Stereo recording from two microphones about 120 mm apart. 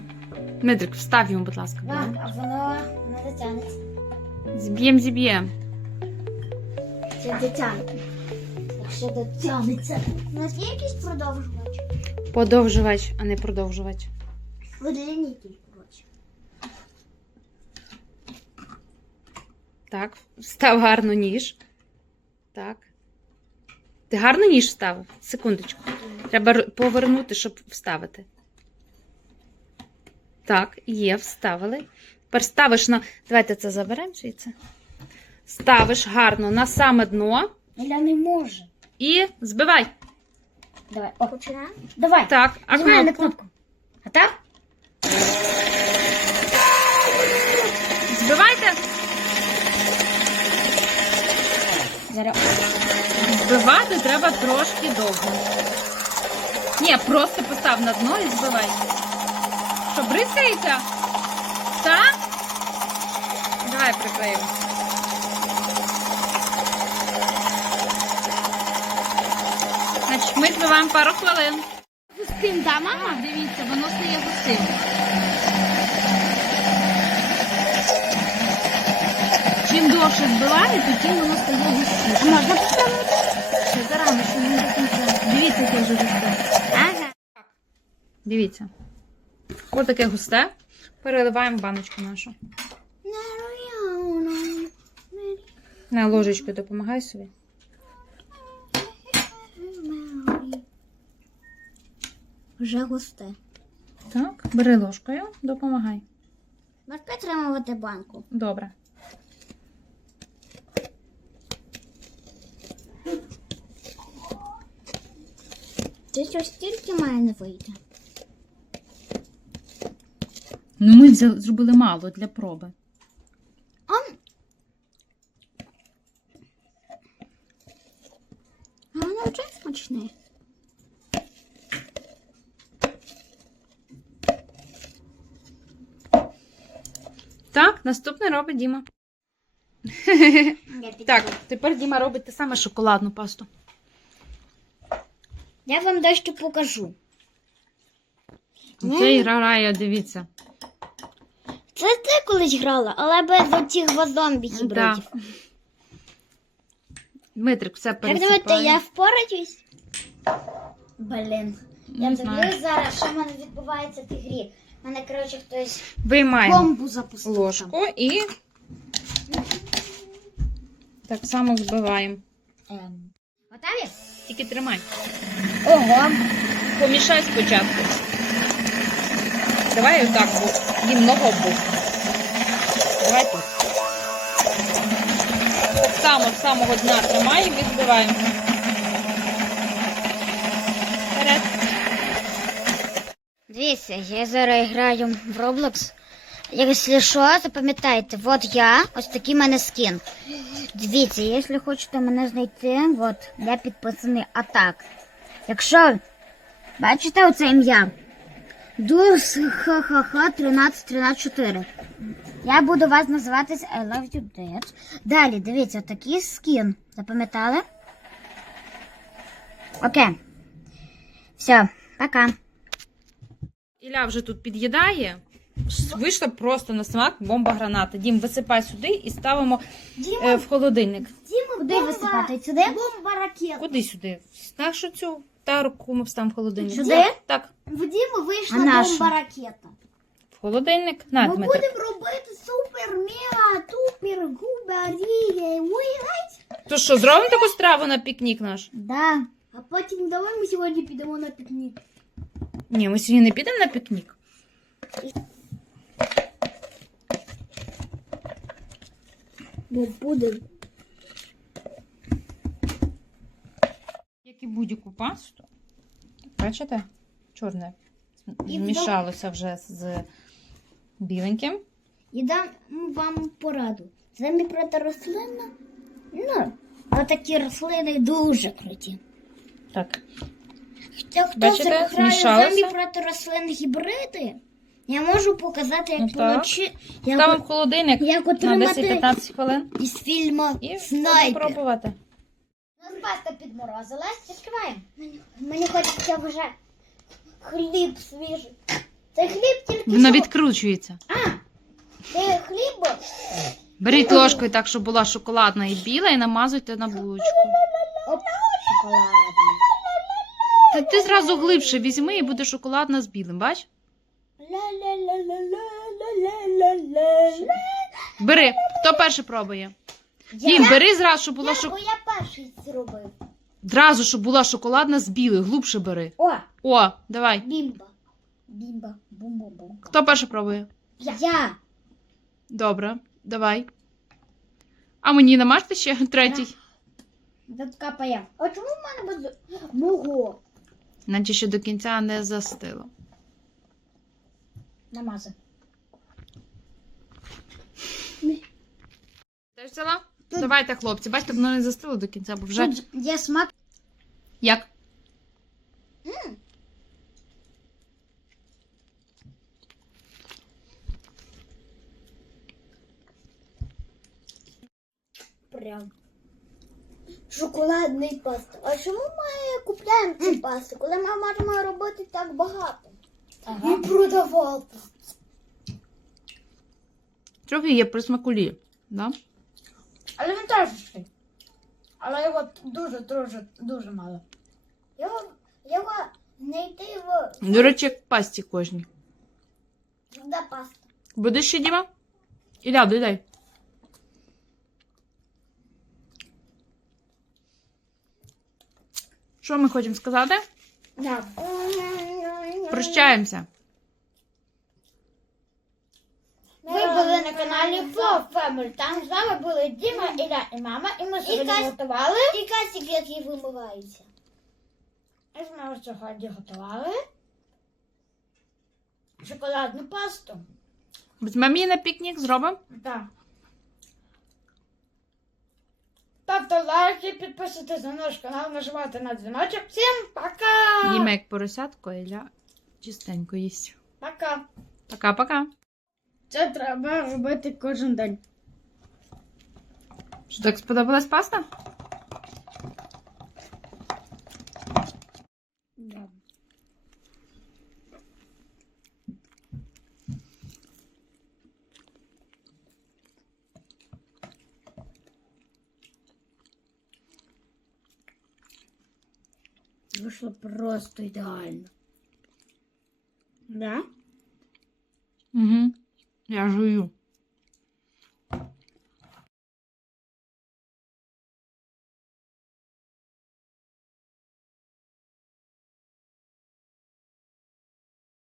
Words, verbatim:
Дмитрик, встав йому, будь ласка. Мам, а воно не дотягнеться. Зіб'єм, зіб'єм. Це дотягнеться. Якщо дотягнеться. У нас є якийсь продовжувач? Подовжувач, а не продовжувач. Виділені тільки, коротше. Так, встав гарно ніж. Так. Ти гарно ніж вставив? Секундочку. Треба повернути, щоб вставити. Так, є, вставили. Тепер ставиш на... Давайте це заберемо звідси. Ставиш гарно на саме дно. Я не можу. І збивай. Давай, о, починаємо. Давай. Так, а кнопку? На кнопку. А так? Збивайте. Зараз. Збивати треба трошки довго. Ні, просто постав на дно і збивай. Що, бризкається? Так? Давай приклеїмо. Значить, ми збиваємо пару хвилин. Густим, да, мама? Дивіться, воно стає густим. Чим довше збиваєте, тим воно стає густим. Можна поставити? Ще зарано, що не до кінця. Дивіться, яке вже густе. Ага. Дивіться. Ось таке густе. Переливаємо в баночку нашу. На ложечку допомагай собі. Вже густе. Так, бери ложкою, допомагай. Можеш підтримувати банку? Добре. Це щось тільки має не вийти. Ну, ми взяли, зробили мало для проби. А... А воно вже смачне. Так, наступне робить Діма. Так, тепер Діма робить те саме шоколадну пасту. Я вам дещо покажу. Окей, Рарая, дивіться. Це ти колись грала, але без оцих зомбі-гібридів. Да. Дмитрик, все пересипає. Як думаєте, я впораюсь? Блін. Я дивлюсь зараз, що в мене відбувається в тій грі. У мене, коротше, хтось бомбу запустив. Ложку і так само збиваємо. Ем. Готові? Тільки тримай. Ого. Помішай спочатку. Давай отак, бо він много був. Давай тут. Так само з самого дна тримаємо і збиваємо. Вперед. Дивіться, я зараз граю в Roblox. Якщо що, запам'ятайте, от я, ось такий в мене скін. Дивіться, якщо хочете мене знайти, от, я підписаний Атак. Якщо, бачите оце ім'я? Дурс ха-ха-ха тринадцять тринадцять чотири. Я буду вас називатись I love you dad. Далі, дивіться, такий скін. Запам'ятали? Окей. Все, пока. Ілля вже тут під'їдає. Вийшла просто на смак бомба-граната. Дім, висипай сюди і ставимо Діма, е, в холодильник. Діма, куди бомба, висипати? Сюди? Бомба-ракета. Куди сюди? Так, що цю тарку ми вставимо в холодильник. Сюди? Так. В Діму вийшла бомба-ракета. В холодильник? На, ми Дмитрик. Будемо робити супер-мега-тупер-губарі. То що, зробимо таку страву на пікнік наш? Да. А потім давай ми сьогодні підемо на пікнік. Ні, ми сьогодні не підемо на пікнік. Бо буде. Як і будь-яку пасту, бачите, чорне змішалося вже з біленьким. І дам вам пораду. Замікрити рослину, ну, а такі рослини дуже круті. Так. Хто, хто грає замікрити рослин гібриди, я можу показати, як получи... Ставимо в холодильник на десять-п'ятнадцять хвилин. Із фільму і «Снайпер». Пробувати. У нас паста підморозилась. Відкриваємо. Мені, мені хочеться вже хліб свіжий. Це хліб тільки... Вона що... відкручується. А, це хліб? Беріть ложкою так, щоб була шоколадна і біла, і намазуйте на булочку. Оп, шоколадна. Та ти зразу глибше візьми і буде шоколадна з білим, бач? Бери. Хто перший пробує? Дім, бери зразу, щоб була шоколадна. Я перший зробив. Зразу, щоб була шоколадна з білим. Глубше бери. О! О, давай. Бімба. Бімба. Бум-бум-бум. Хто перший пробує? Я. Добре, давай. А мені намажте ще третій? Тут капає. А чому в мене без мого? Наче ще до кінця не застило. Намазай. Теж взяла? Тут... Давайте, хлопці. Бачите, воно не застило до кінця, бо вже... Тут є смак. Як? М-м. Прям. Шоколадний паста. А чому ми купляємо ці пасти, коли ми можемо робити так багато? Ага. І продавати. Трохи є присмакулі, да? Але він трошечки. Але його дуже-дуже дуже мало. Його, його знайти в... До речі, як пасті кожній. Да, паста. Будеш ще, Діма? Ілля, додай. Що ми хочемо сказати? Да. Прощаємося. Ми були на каналі Flow Family. Там з вами були Діма, Ілля і мама. І ми сьогодні готували. І касик, який вимивається. Ось ми сьогодні готували шоколадну пасту. Візьмемо її на пікнік, зробимо? Так. Ставте лайки, підписуйтесь на наш канал, нажимайте на дзвіночок. Всім пока! Діма як поросятко, Ілля чистенько їсть. Пока. Пока-пока. Це треба робити кожен день. Що, так сподобалась паста? Да. Вийшло просто ідеально. Да? Угу. Я жую.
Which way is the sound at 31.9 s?
5° left (ahead or behind).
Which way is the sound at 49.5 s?
65° left (ahead or behind).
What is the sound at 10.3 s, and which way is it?
A child's voice, 65° left (ahead or behind).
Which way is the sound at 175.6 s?
30° right (ahead or behind).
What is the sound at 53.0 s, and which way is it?
Sewing machine, centre (ahead or behind).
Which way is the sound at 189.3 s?
25° left (ahead or behind).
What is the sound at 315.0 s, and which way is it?
Child singing, 35° left (ahead or behind).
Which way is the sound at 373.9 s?
25° left (ahead or behind).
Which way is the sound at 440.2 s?
35° right (ahead or behind).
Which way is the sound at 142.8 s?
5° left (ahead or behind).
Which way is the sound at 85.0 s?
25° left (ahead or behind).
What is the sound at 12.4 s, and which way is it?
Speech, 20° left (ahead or behind).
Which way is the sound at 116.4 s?
Centre (ahead or behind).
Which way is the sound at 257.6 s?
25° left (ahead or behind).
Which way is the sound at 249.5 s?
70° left (ahead or behind).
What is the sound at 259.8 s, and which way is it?
Speech, 25° left (ahead or behind).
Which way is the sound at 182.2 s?
Centre (ahead or behind).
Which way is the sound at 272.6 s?
90° left.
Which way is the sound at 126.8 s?
60° left (ahead or behind).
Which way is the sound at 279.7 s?
5° right (ahead or behind).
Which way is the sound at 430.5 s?
5° right (ahead or behind).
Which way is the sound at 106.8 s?
5° right (ahead or behind).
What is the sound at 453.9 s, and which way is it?
Water, 30° left (ahead or behind).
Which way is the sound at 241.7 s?
30° left (ahead or behind).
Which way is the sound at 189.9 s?
Centre (ahead or behind).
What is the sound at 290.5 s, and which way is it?
Speech, centre (ahead or behind).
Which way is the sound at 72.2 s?
15° left (ahead or behind).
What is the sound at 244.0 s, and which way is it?
A child's voice, 85° left.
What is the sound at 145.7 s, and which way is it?
A woman's voice, 90° left.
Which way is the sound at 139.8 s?
5° left (ahead or behind).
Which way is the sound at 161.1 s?
25° right (ahead or behind).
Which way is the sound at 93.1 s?
Centre (ahead or behind).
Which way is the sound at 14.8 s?
Centre (ahead or behind).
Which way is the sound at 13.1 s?
5° left (ahead or behind).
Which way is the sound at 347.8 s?
10° left (ahead or behind).